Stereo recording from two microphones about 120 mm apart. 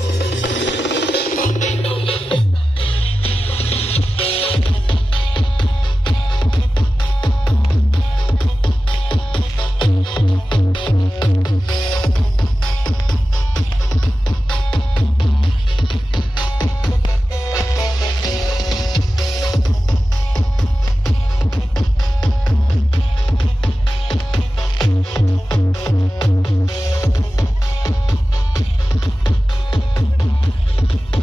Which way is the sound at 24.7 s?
30° left (ahead or behind).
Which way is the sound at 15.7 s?
40° left (ahead or behind).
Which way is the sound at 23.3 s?
40° left (ahead or behind).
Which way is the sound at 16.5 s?
25° left (ahead or behind).